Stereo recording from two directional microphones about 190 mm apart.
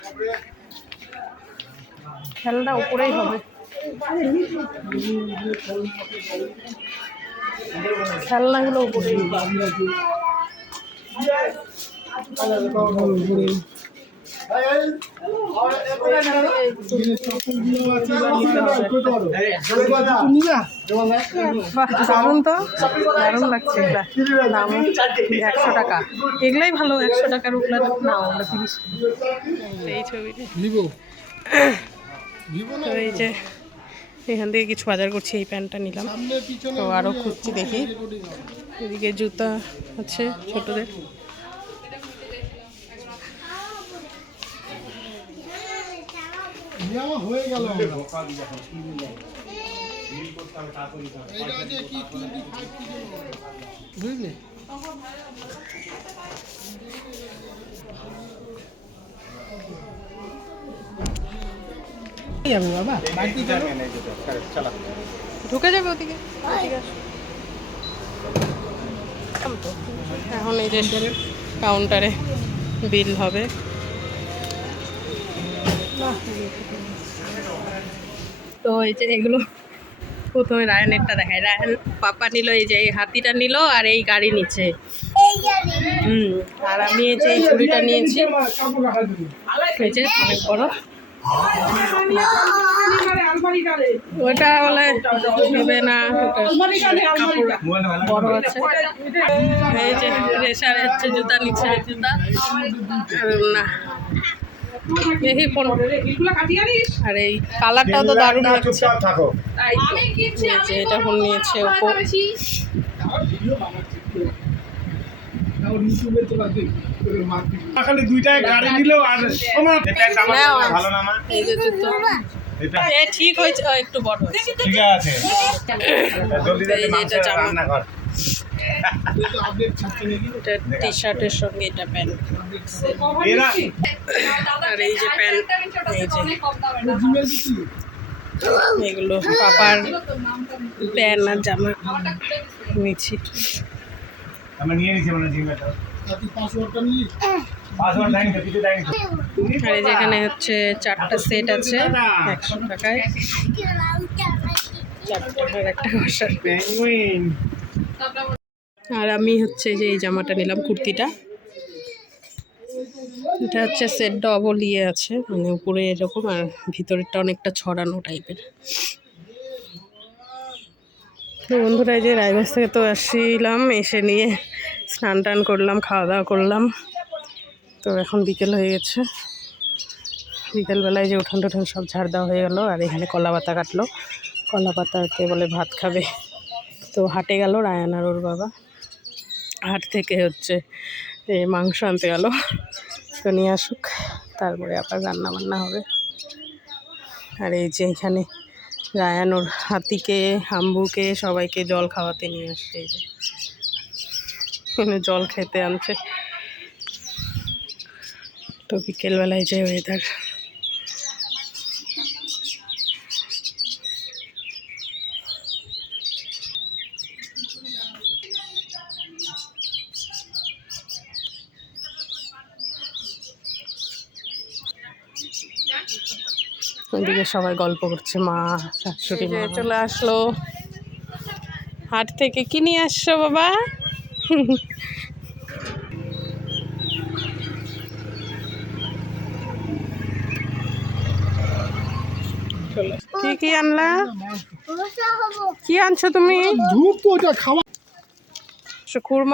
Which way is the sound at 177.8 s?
5° right (ahead or behind).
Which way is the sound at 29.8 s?
Centre (ahead or behind).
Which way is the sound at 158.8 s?
10° right (ahead or behind).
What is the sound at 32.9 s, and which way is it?
Speech, 5° right (ahead or behind).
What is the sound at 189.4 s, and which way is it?
Speech, centre (ahead or behind).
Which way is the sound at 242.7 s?
Centre (ahead or behind).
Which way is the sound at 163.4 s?
5° right (ahead or behind).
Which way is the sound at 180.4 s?
5° right (ahead or behind).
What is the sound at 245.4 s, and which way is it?
A woman's voice, 10° right (ahead or behind).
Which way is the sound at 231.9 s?
Centre (ahead or behind).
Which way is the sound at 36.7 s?
15° left (ahead or behind).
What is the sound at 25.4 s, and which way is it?
Speech, 5° right (ahead or behind).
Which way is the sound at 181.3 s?
Centre (ahead or behind).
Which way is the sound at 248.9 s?
Centre (ahead or behind).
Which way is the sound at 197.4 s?
Centre (ahead or behind).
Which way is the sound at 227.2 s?
Centre (ahead or behind).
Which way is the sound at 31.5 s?
5° right (ahead or behind).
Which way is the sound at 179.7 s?
45° right (ahead or behind).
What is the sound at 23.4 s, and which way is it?
Speech, 15° right (ahead or behind).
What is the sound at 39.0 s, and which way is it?
A woman's voice, 25° right (ahead or behind).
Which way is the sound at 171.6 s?
20° right (ahead or behind).